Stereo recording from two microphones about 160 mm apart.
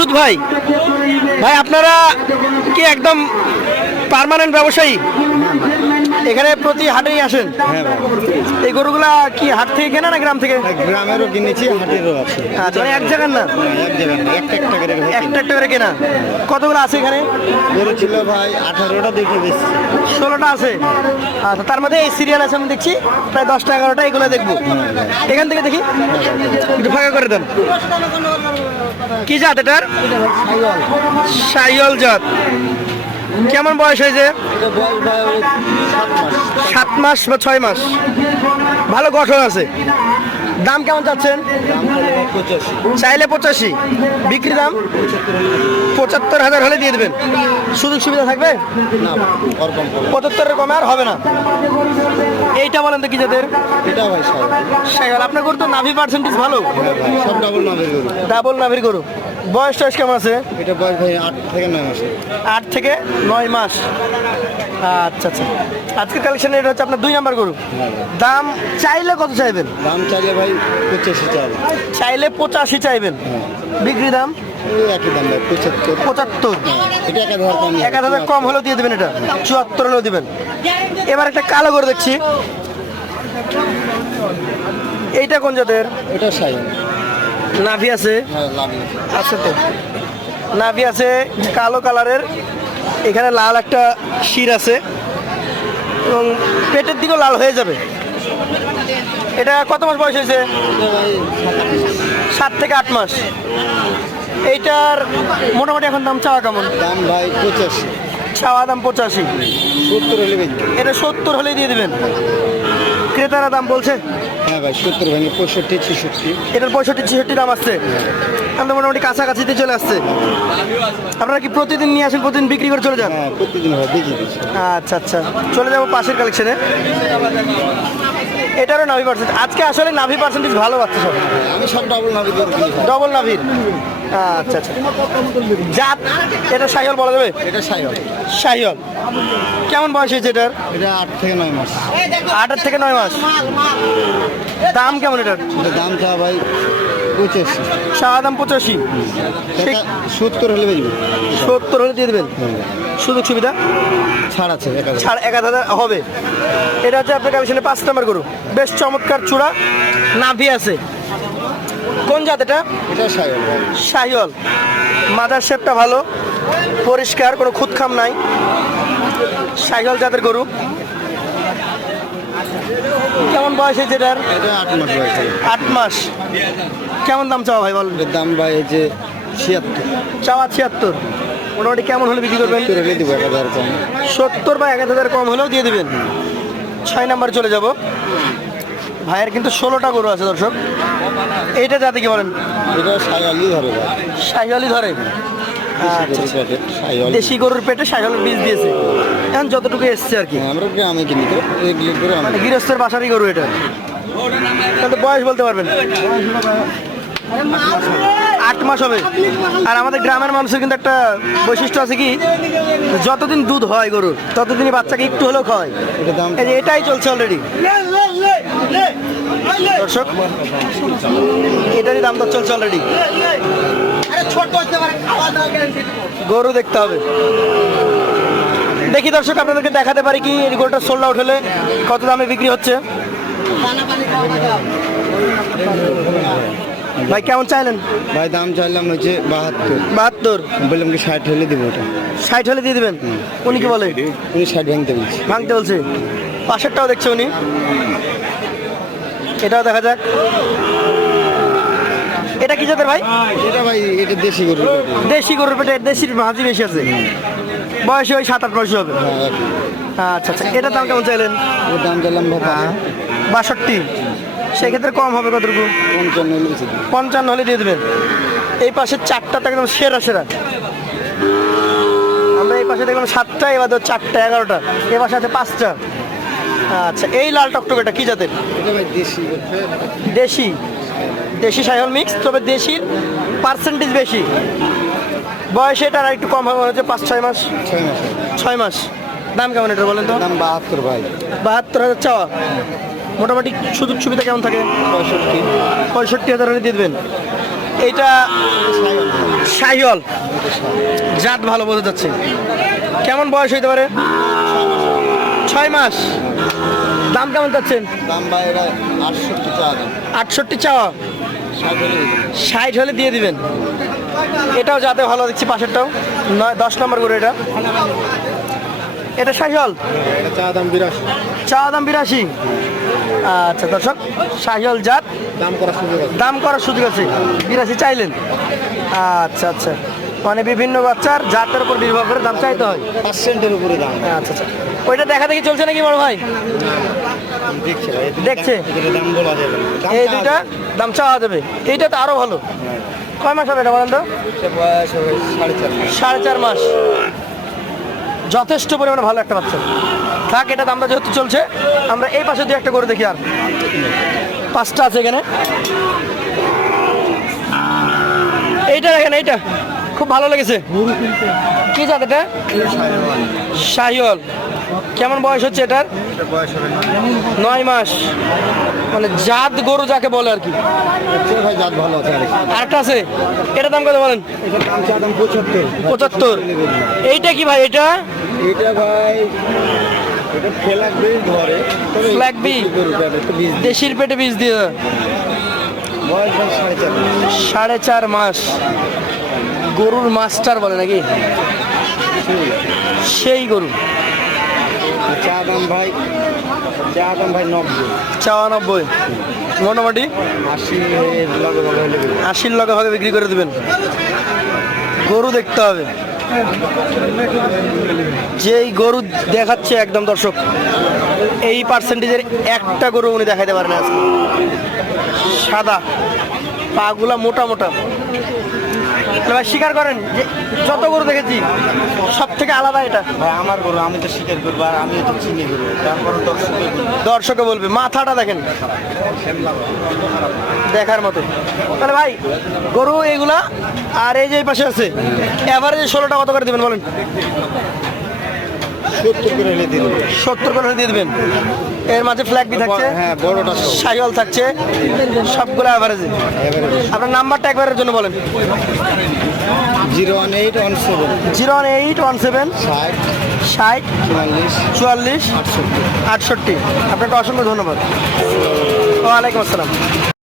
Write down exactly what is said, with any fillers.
ভাই ভাই আপনারা কি একদম পার্মানেন্ট ব্যবসায়ী? এখানে প্রতি হাটেই আসেন? হ্যাঁ ভাই। এই গরুগুলা কি হাট থেকে কেনা না গ্রাম থেকে? গ্রামেরও কিনেছি, হাটেরও আছে। আচ্ছা, মানে এক জায়গার না? এক জায়গার না, একটা একটা করে একটা একটা করে কেনা। কতগুলো আছে এখানে? গরু ছিল ভাই আঠারোটা, দেখে বেশি ষোলোটা আছে। আচ্ছা, তার মধ্যে এই সিরিয়াল আছে আমি দেখছি প্রায় দশটা এগারোটা, এগুলো দেখবো। এখান থেকে দেখি, একটু ফাঁকা করে দেন। কি জাত এটার? শাহিওয়াল জাত। কেমন বয়স হয়েছে? সাত মাস বা ছয় মাস। ভালো গঠন আছে। দাম কেমন চাচ্ছেন? চাইলে পঁচাশি, বিক্রি দাম পঁচাত্তর হাজার হলে দিয়ে দেবেন। সুযোগ সুবিধা থাকবে? পঁচাত্তরের কমে আর হবে না। এইটা বলেন তো কি জাতের? এটা ভাই শাহিওয়াল। আপনার গরু তো নাভি পার্সেন্টেজ ভালো, সব ডাবল নাভির গরু। ডাবল নাভির গরু। বয়স টয়স কেমন আছে? এটা বয়স ভাই আট থেকে নয় মাস। আট থেকে নয় মাস। আচ্ছা আচ্ছা। আজকের কালেকশন এটা হচ্ছে আপনার দুই নাম্বার গরু। দাম চাইলে কত চাইবেন? দাম চাইলে ভাই পঁচাশি চাইবেন। চাইলে পঁচাশি চাইবেন। বিক্রি দাম একই দাম, পঁচাত্তর। পঁচাত্তর। এটা এক হাজার কম, এক হাজার কম হলেও দিয়ে দেবেন। এটা চুয়াত্তর হলেও দিবেন। এবার একটা কালো গরু দেখছি। এইটা কোন জাতের? এটা শাহিওয়াল। নাভি আছে? আছে তো, নাভি আছে কালো কালারের। এখানে লাল একটা শির আছে এবং পেটের দিকেও লাল হয়ে যাবে। এটা কত মাস বয়স হয়েছে? সাত থেকে আট মাস। এইটার মোটামুটি এখন দাম চাওয়া কেমন? দাম ভাই পঁচাশি। চাওয়া দাম পঁচাশি। সত্তর হলে এটা সত্তর হলে দিয়ে দেবেন। ক্রেতারা দাম বলছে? হ্যাঁ ভাই, সত্তর ভেঙে পঁয়ষট্টি ছেষট্টি। এটার পঁয়ষট্টি ছেষট্টি দাম আসছে। আমরা মোটামুটি কাছাকাছিতে চলে আসছে। আপনারা কি প্রতিদিন নিয়ে আসেন, প্রতিদিন বিক্রি করে চলে যান? হ্যাঁ, প্রতিদিন হয় বিক্রি। আচ্ছা আচ্ছা, চলে যাবো পাশের কালেকশনে। এটারও নাভি পার্সেন্ট। আজকে আসলে নাভি পার্সেন্টেজ ভালো পাচ্ছে সব। আমি সব ডাবল নাভি। ডবল নাভির। আচ্ছা আচ্ছা। জাত এটা শাহিওয়াল বলা যাবে? এটা শাহিওয়াল। শাহিওয়াল। কেমন বয়স হয়েছে এটার? এটা আট থেকে নয় মাস। আট থেকে নয় মাস। দাম কেমন এটার? দাম চা ভাই পঁচাশি। চাওয়া দাম পঁচাশি। সত্তর হলে বেচবেন। সত্তর হলে দিয়ে দেবেন। সুযোগ সুবিধা ছাড় আছে? ছাড় এক হাজার হবে। এটা হচ্ছে আপনার কালেকশনে পাঁচ নাম্বার গরু। বেশ চমৎকার চূড়া, নাভি আছে। কোন জাত এটা? এটা শাহিওয়াল। শাহিওয়াল। মাদার শেপটা ভালো, পরিষ্কার, কোনো খুঁতখাম নাই। শাহিওয়াল জাতের গরু। কেমন বয়স হয়েছে এটার? এটা আট মাস বয়স। আট মাস। কেমন দাম চাওয়া ভাই? বলেন। দাম ভাই যে ছিয়াত্তর। চাওয়া ছিয়াত্তর। মোটামুটি কেমন হলে বিক্রি করবেন? সত্তর বা এক হাজার কম হলেও দিয়ে দেবেন। ছয় নাম্বার চলে যাব। ভাইয়ের কিন্তু ষোলোটা গরু আছে দর্শক। এইটা যাতে কি বলেন? এটা শাহিওয়ালই ধরে। শাহিওয়ালই ধরে। দেশি গরুর পেটে শাহিওয়ালের বীজ দিয়েছে। এখন যতটুকু এসছে আর কি। আমরা গ্রামে কিনি তো, মানে গৃহস্থের বাসারই গরু এটা। তাহলে বয়স বলতে পারবেন? আট মাস হবে। আর আমাদের গ্রামের মানুষের কিন্তু একটা বৈশিষ্ট্য আছে কি, যতদিন দুধ হয় গরুর ততদিনই বাচ্চাকে একটু হলেও খাওয়ায়। এটাই চলছে অলরেডি দর্শক। এটারই দাম দর চলছে অলরেডি। গরু দেখতে হবে। দেখি দর্শক আপনাদেরকে দেখাতে পারি কি এই গরুটা সোল্ড আউট হলে কত দামে বিক্রি হচ্ছে। ভাই কেমন চাইলেন? ভাই দাম চাইলাম হচ্ছে বাহাত্তর। বাহাত্তর বললাম কি ষাট হলে দেবো। ওটা ষাট হলে দিয়ে দেবেন। উনি কি বলে? উনি ষাট ভাঙতে বলছে। ভাঙতে বলছে। পাশেরটাও দেখছে উনি। এটাও দেখা যাক। এটা কি জাতের ভাই? এটা ভাই এটা দেশি গরুর পেটে। দেশি গরুর পেটে দেশির মাঝি বেশি আছে, বয়সে ওই সাত আট মাস হবে। আচ্ছা আচ্ছা, এটার দাম কেমন চাইলেন? এর দাম চাইলাম বাষট্টি। সেক্ষেত্রে কম হবে কতটুকু? পঞ্চান্ন হলে পঞ্চান্ন হলে দিয়ে দেবেন। এই পাশে চারটা তো একদম সেরা সেরা। আমরা এই পাশে দেখলাম সাতটা, এবার ধর চারটা, এগারোটা। এ পাশে আছে পাঁচটা। আচ্ছা, এই লাল টকটকেটা কি জাতের? দেশি। দেশি সাইহল মিক্স, তবে দেশির পার্সেন্টেজ বেশি। বয়সে এটা একটু কম হবে, হচ্ছে পাঁচ ছয় মাস। ছয় মাস ছয় মাস দাম কেমন এটা বলেন তো? দাম বাহাত্তর ভাই। বাহাত্তর হাজার চাওয়া। মোটামুটি সুযোগ সুবিধা কেমন থাকে? পঁয়ষট্টি পঁয়ষট্টি হাজার হলে দিয়ে দেবেন। এইটা সাইহল, জাত ভালো বোঝা যাচ্ছে। কেমন বয়স হইতে পারে? ছয় মাস। দাম কেমন চাচ্ছেন? দাম ভাই আটষট্টি চাওয়া। আটষট্টি চাওয়া, ষাট হলে দিয়ে দিবেন। এটাও যাতে ভালো দেখছি, পাশেরটাও নয় দশ নম্বর করে। এটা এটা সাইহল, চা দাম বিরাশি। চা দাম বিরাশি। আচ্ছা দর্শক, সাইহল জাত, দাম করার সুযোগ আছে। দাম করার সুযোগ আছে, বিরাশি চাইলেন। আচ্ছা আচ্ছা, মানে বিভিন্ন বাচ্চার জাতের উপর নির্ভর করে দাম চাইতে হয়, পার্সেন্টের উপরে দাম। আচ্ছা আচ্ছা, ওইটা দেখা দেখি চলছে নাকি বড় ভাই? দেখছে, এই দুইটা দাম চাওয়া যাবে। এইটা তো আরো ভালো। কয় মাস হবে এটা বলেন তো? সাড়ে চার মাস। যথেষ্ট পরিমাণে ভালো একটা বাচ্চা থাক। এটা দামটা যেহেতু চলছে, আমরা এই পাশে দিয়ে একটা করে দেখি। আর পাঁচটা আছে এখানে। এইটা দেখেন, এইটা খুব ভালো লেগেছে। কি জাত এটা? শাহিওয়াল। কেমন বয়স হচ্ছে এটার? নয় মাস। মানে জাত গরু যাকে বলে আর কি। জাত ভালো আছে। আরেকটা আছে, এটার দাম কত বলেন? পঁচাত্তর পঁচাত্তর। এইটা কি ভাই? এটা এটা ভাই দেশির পেটে বীজ দিয়ে সাড়ে চার মাস। গরুর মাস্টার বলে নাকি? সেই গরু। চা দাম ভাই চা দাম ভাই নব্বই। চাওয়া নব্বই, মোটামুটি আশির লগে ভাগে বিক্রি করে দেবেন। গরু দেখতে হবে, যেই গরু দেখাচ্ছে একদম দর্শক, এই পার্সেন্টেজের একটা গরু উনি দেখাইতে পারেন আজকে। সাদা, পাগুলা মোটা মোটা। ভাই স্বীকার করেন যে যত গরু দেখেছি সব থেকে আলাদা এটা? ভাই আমার গরু, আমি তো স্বীকার করবো, আর আমি তো চিনি গরু। তারপর দর্শকে বলবে। মাথাটা দেখেন, দেখার মতো। তাহলে ভাই গরু এইগুলা, আর এই যে এই পাশে আছে, এভারেজে ষোলোটা কত করে দেবেন বলেন? সত্তর করে হলে দিয়ে দেবেন। সত্তর করে হলে দিয়ে দেবেন। এর মাঝে ফ্ল্যাগ বি থাকছে, হ্যাঁ বড়টা সাইকেল থাকছে, সবগুলো এভারেজে। আপনার নাম্বারটা একবারের জন্য বলেন। Zero one eight one seven zero one eight one seven ষাট ষাট চুয়াল্লিশ চুয়াল্লিশ আটষট্টি আটষট্টি। আপনাকে অসংখ্য ধন্যবাদ। ওয়ালাইকুম আসসালাম।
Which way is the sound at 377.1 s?
5° left (ahead or behind).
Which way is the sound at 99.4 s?
5° left (ahead or behind).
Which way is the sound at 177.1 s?
Centre (ahead or behind).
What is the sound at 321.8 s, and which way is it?
A man's voice, 20° left (ahead or behind).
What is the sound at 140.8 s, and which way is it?
Speech, 60° left (ahead or behind).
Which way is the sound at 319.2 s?
10° left (ahead or behind).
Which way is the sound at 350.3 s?
Centre (ahead or behind).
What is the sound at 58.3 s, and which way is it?
Speech, 5° left (ahead or behind).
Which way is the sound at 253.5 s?
65° left (ahead or behind).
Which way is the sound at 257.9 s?
10° left (ahead or behind).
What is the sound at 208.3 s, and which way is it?
Speech, 5° left (ahead or behind).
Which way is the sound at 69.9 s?
60° left (ahead or behind).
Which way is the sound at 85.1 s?
10° left (ahead or behind).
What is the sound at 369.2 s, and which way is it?
A man's voice, 5° left (ahead or behind).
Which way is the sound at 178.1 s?
35° left (ahead or behind).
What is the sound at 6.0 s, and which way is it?
Speech, 5° left (ahead or behind).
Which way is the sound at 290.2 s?
20° left (ahead or behind).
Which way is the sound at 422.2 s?
Centre (ahead or behind).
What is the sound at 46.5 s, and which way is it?
Speech, 20° left (ahead or behind).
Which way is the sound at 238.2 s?
55° left (ahead or behind).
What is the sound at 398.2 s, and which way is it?
A man's voice, 5° left (ahead or behind).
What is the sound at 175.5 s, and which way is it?
A man's voice, centre (ahead or behind).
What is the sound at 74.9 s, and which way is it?
A man's voice, 55° left (ahead or behind).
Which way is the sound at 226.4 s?
Centre (ahead or behind).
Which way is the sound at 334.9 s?
Centre (ahead or behind).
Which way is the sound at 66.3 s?
10° left (ahead or behind).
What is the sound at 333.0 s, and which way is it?
Speech, 55° left (ahead or behind).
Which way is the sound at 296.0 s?
5° left (ahead or behind).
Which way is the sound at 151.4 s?
15° left (ahead or behind).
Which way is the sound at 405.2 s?
5° left (ahead or behind).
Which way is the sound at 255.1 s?
10° left (ahead or behind).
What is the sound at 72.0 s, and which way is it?
A man's voice, 10° left (ahead or behind).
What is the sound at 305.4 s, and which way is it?
Speech, 5° right (ahead or behind).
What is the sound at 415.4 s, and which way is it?
Speech, 5° left (ahead or behind).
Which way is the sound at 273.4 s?
5° left (ahead or behind).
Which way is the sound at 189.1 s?
Centre (ahead or behind).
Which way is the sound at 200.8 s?
40° left (ahead or behind).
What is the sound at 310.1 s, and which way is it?
Speech, 5° right (ahead or behind).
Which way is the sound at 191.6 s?
5° left (ahead or behind).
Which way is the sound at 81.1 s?
5° left (ahead or behind).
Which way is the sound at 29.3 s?
Centre (ahead or behind).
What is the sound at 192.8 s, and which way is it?
Speech, 45° left (ahead or behind).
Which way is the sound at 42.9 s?
15° left (ahead or behind).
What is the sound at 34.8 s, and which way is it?
Speech, 50° left (ahead or behind).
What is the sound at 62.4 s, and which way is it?
Speech, centre (ahead or behind).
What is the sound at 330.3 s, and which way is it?
A man's voice, 10° left (ahead or behind).